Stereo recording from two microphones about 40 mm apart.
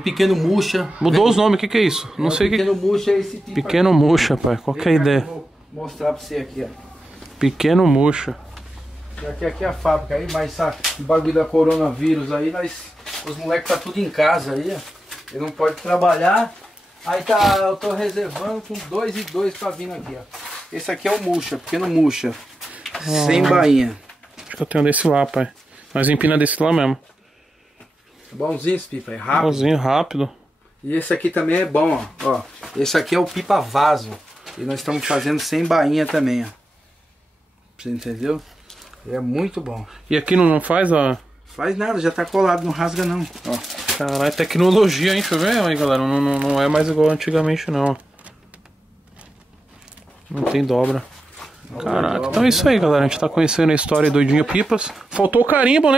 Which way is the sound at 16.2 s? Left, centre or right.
Centre.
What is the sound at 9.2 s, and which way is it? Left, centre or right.
A man's voice, centre.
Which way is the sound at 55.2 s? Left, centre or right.
Right.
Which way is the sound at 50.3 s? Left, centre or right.
Left.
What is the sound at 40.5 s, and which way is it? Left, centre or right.
Speech, right.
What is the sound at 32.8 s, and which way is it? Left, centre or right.
Speech, centre.